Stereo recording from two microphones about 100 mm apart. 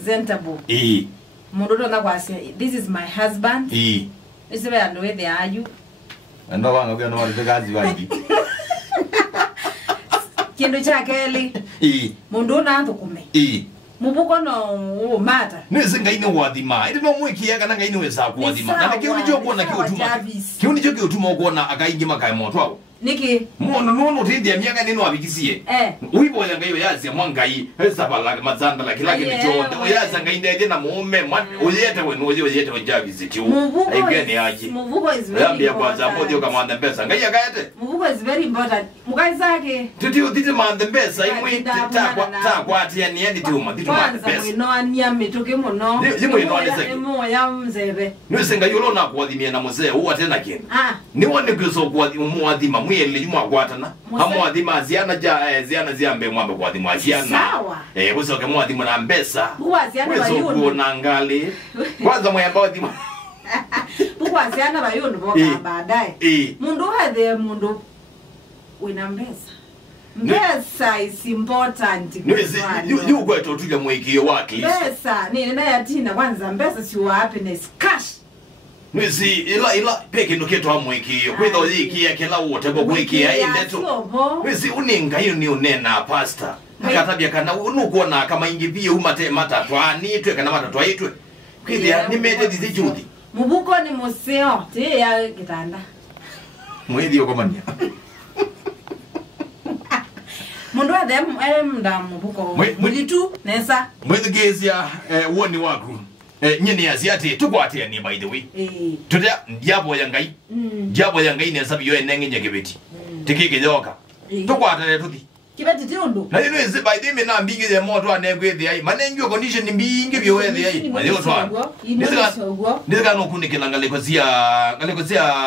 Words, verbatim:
Zentabu. Eh. Mundodo na kwase, this is my husband. Eh. Is where I know where they are you. And no one going to the guys why. Kendo chakeli. Eh. Mundo na ntukume. Eh. Mubuko no mata. Nezenga ino wadima. Ide no mwiki ya kana ino esa wadima. Na kiuni joko na kiutuma. Kiuni joko utuma ko na akaingi makai motwa. Niki. Mono no no tidi amiaka nino abikisie. Eh. Uibo yanga yo yazi mwangai. Hesa bala mazanda la kila kitu chote. Oyaza ngainde na mume mwan. Oyete we no oyete we Jarvis chiu. Aigeni aji. Mubuko is very. Yambia kwanza modio kama anda pesa. Ngaya gaete. Mubuko is very important. Mukai zake. Titi titi manda pesa imwe takwa takwa ati yani yani tuma. Kwanza mwino anyame toke mono. Nimwe no alese. Imo ya mzebe. Nwesenga yolo na kuadhimia na mzee uwa tena kene. Ah. Ni wone kuso kuadhima muadhima mwele juma kwatana. Hamu adhima ziana ja ziana ziambe mwambe kuadhima ziana. Sawa. Eh kuso ke muadhima na mbesa. Uwa ziana bayuni. Kuso kuona ngali. Kwanza mwamba adhima. Uwa ziana bayuni boka baadaye. Eh. Mundu hadhe mundu wina mbesa. Mbesa is important. Nwezi, yu kwa totuja mwekio waki. Mbesa, ni nina yatina kwanza mbesa siwa happiness. Cash. Nwezi, ila ila peke nuketo wa mwekio. Kweza oziki ya kila wote kwa mwekio. Nwezi, uninga hiyo ni unena pasta. Katabia kana unukuona kama ingipie umate matatwa. Nitwe kana matatwa itwe. Kweza ni mete dizi judi. Mubuko ni museo. Tiye ya kitanda. Mwezi yoko mania. Mundu wa them em da mubuko mulitu nesa mwethigezia eh woni waku eh nyene aziati tukwate ni by the way eh tudia ndiabo ya ngai ndiabo ya ngai nesa biyo enenge nyekebeti tikike joka tukwate tuthi kibeti tiundu na ino ezi by the way na mbingi ya moto anegwethe ai manenjo condition mbingi biyo wethe ai mayo twa nizika nizika no kunikela ngale kozia ngale kozia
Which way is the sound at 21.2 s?
45° left (ahead or behind).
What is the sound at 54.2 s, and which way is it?
Speech, 15° left (ahead or behind).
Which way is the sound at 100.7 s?
5° left (ahead or behind).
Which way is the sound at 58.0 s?
10° left (ahead or behind).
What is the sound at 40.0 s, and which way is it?
A man's voice, 15° left (ahead or behind).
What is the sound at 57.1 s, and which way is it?
Music, 5° left (ahead or behind).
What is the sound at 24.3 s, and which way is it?
A man's voice, 15° left (ahead or behind).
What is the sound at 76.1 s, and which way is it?
A woman's voice, 10° right (ahead or behind).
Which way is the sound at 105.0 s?
35° left (ahead or behind).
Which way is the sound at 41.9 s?
15° left (ahead or behind).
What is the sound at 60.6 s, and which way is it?
Speech, 10° left (ahead or behind).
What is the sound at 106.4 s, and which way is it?
A man's voice, 15° left (ahead or behind).